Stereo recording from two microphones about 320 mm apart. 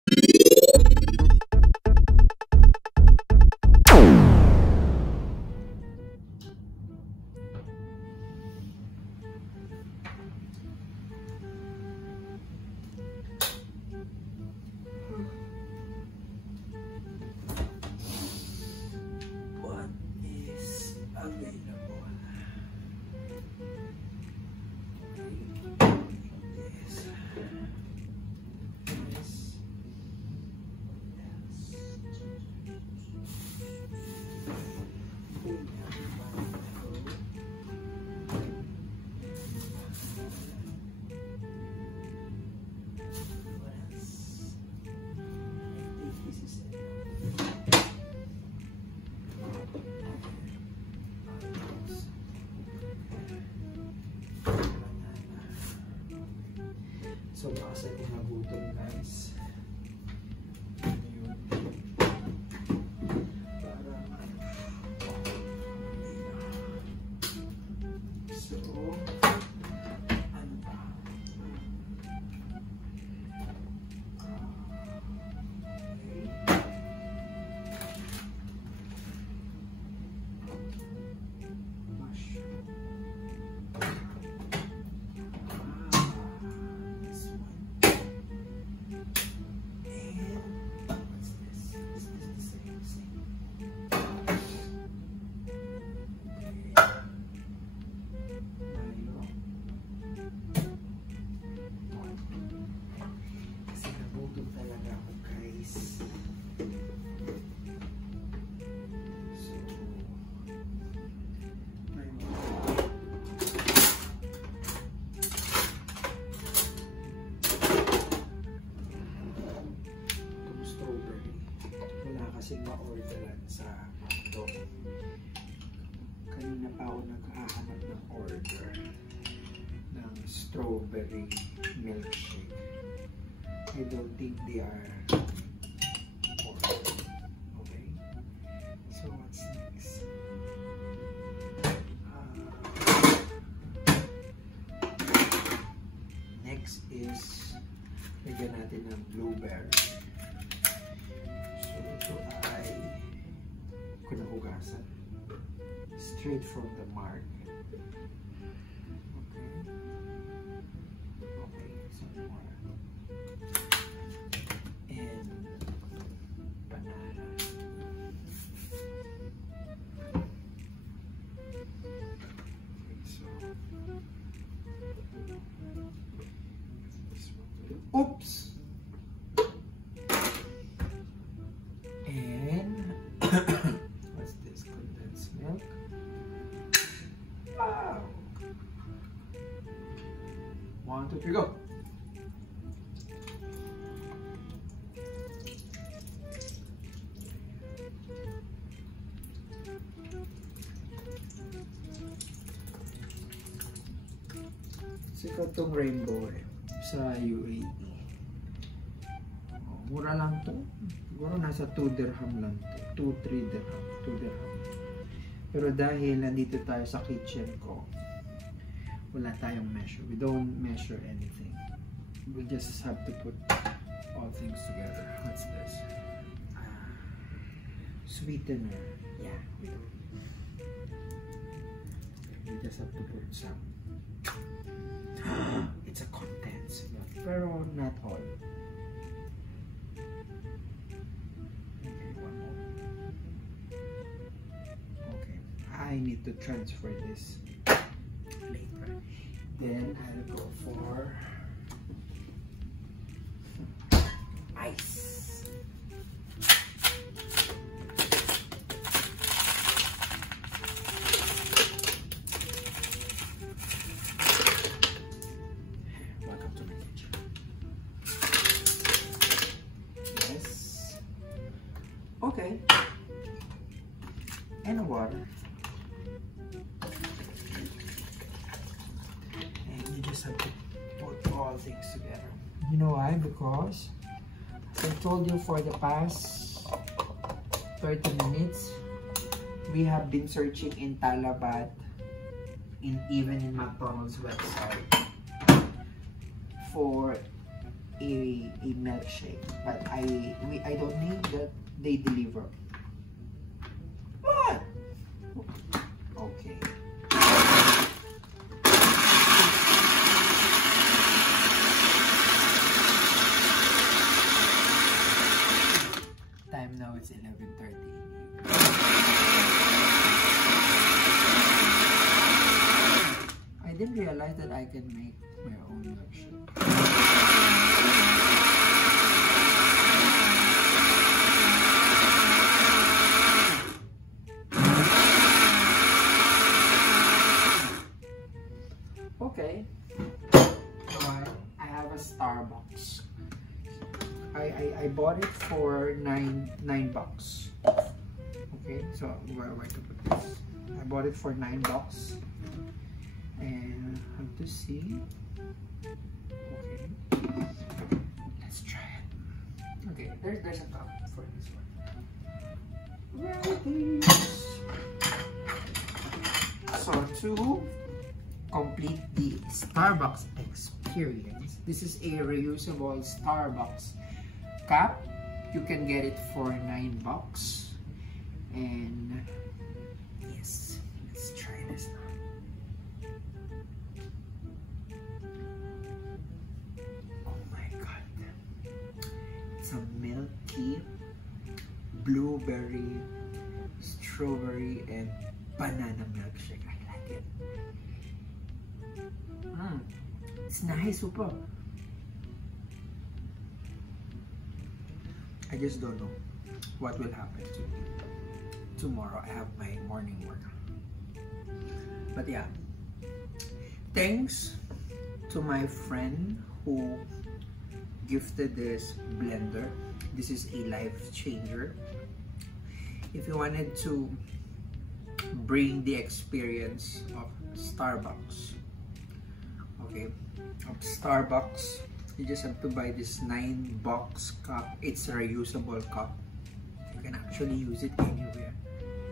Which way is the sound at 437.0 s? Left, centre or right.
Centre.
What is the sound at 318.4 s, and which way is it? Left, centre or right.
Blender, centre.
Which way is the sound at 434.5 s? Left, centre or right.
Centre.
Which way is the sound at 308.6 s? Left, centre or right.
Centre.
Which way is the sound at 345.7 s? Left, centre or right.
Centre.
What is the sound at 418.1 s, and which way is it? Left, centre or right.
Speech, centre.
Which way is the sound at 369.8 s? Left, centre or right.
Centre.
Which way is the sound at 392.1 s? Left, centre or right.
Centre.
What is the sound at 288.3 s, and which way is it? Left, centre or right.
Speech, centre.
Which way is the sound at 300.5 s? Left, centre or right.
Centre.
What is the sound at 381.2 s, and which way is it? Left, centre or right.
Speech, centre.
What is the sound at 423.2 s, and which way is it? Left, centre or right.
Speech, centre.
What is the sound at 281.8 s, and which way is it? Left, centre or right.
Speech, centre.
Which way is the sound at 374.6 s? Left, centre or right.
Centre.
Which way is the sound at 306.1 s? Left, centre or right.
Centre.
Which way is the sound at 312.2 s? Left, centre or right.
Centre.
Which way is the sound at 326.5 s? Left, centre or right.
Centre.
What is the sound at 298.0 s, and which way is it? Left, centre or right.
Speech, centre.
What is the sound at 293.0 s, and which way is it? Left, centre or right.
Speech, centre.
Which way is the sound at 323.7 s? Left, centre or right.
Centre.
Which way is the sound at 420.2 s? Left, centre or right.
Centre.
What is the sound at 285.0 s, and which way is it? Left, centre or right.
Speech, centre.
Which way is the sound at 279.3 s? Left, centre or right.
Centre.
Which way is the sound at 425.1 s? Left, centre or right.
Centre.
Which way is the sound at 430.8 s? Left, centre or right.
Centre.